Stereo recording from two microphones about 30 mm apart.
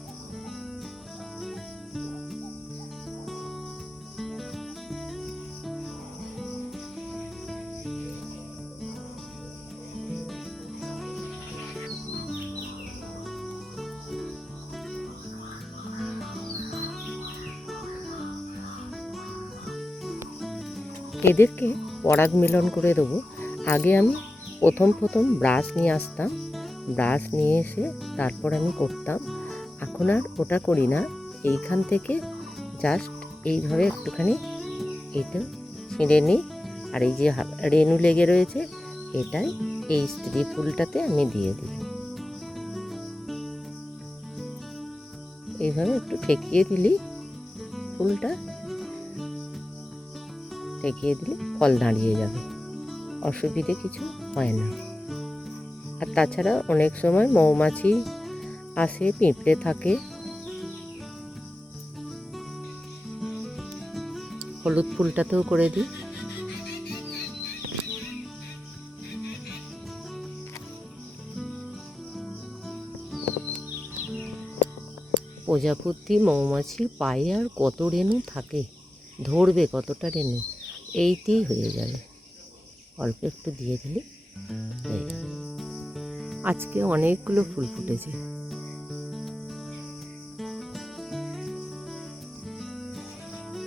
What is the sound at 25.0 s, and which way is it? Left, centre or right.
Speech, left.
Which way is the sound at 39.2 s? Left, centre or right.
Centre.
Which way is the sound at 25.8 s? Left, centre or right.
Left.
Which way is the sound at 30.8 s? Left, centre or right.
Left.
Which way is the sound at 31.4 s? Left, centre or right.
Left.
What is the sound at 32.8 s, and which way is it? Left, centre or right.
Speech, left.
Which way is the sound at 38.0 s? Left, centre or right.
Left.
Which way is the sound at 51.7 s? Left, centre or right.
Centre.